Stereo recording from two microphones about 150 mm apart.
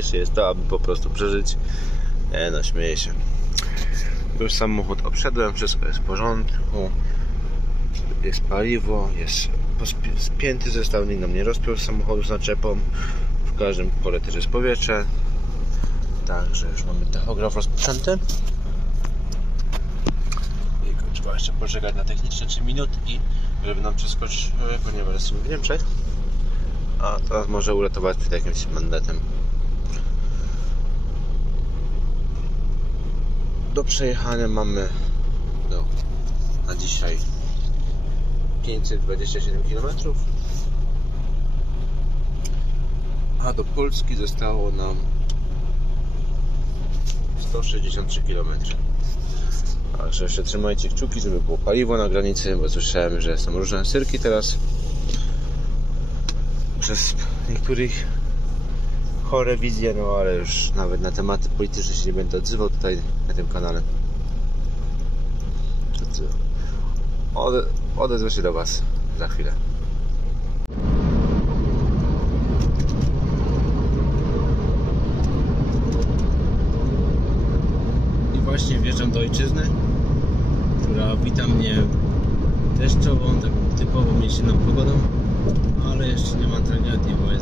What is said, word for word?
jest to, aby po prostu przeżyć. Nie no, śmieję się. Już samochód obszedłem, wszystko jest w porządku. Jest paliwo, jest spięty zestaw, nikt nam nie rozpiął samochodu z naczepą. W każdym pole też jest powietrze. Także już mamy tachograf rozpoczęty. I trzeba jeszcze poczekać na techniczne trzy minutki, żeby nam przeskoczyły, ponieważ jesteśmy w Niemczech. A teraz może uratować przed jakimś mandatem. Do przejechania mamy do, na dzisiaj pięćset dwadzieścia siedem kilometrów, a do Polski zostało nam sto sześćdziesiąt trzy kilometry. Także jeszcze trzymajcie kciuki, żeby było paliwo na granicy, bo słyszałem, że są różne syrki teraz przez niektórych chore wizje, no ale już nawet na tematy polityczne się nie będę odzywał tutaj na tym kanale. Ode, odezwę się do Was za chwilę. I właśnie wjeżdżam do ojczyzny, która wita mnie deszczową, taką typową jesienną pogodą, ale jeszcze nie ma tragedii, bo jest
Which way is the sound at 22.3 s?
40° right (ahead or behind).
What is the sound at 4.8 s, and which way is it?
Speech, 20° left (ahead or behind).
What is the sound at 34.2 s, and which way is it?
Speech, 20° right (ahead or behind).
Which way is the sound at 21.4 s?
40° right (ahead or behind).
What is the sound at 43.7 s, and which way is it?
Speech, 90° right.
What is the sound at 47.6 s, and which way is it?
Speech, 50° right (ahead or behind).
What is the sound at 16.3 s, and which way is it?
Speech, 15° left (ahead or behind).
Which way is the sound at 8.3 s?
10° left (ahead or behind).